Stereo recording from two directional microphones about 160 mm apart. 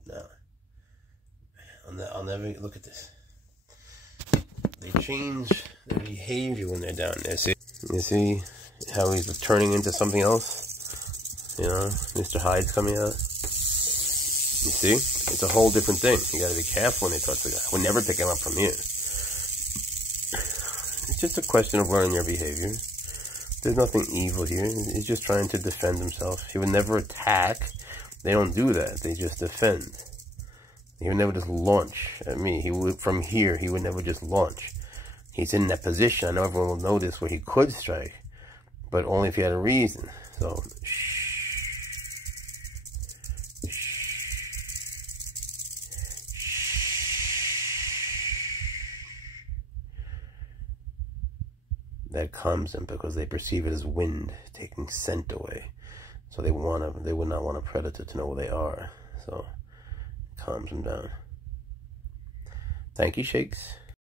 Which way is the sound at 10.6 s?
15° right (ahead or behind).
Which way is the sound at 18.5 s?
15° right (ahead or behind).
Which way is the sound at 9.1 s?
Centre (ahead or behind).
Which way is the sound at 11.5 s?
15° right (ahead or behind).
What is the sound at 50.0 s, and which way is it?
Snort, 20° right (ahead or behind).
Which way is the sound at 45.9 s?
20° right (ahead or behind).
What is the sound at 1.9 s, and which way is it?
Speech, 15° right (ahead or behind).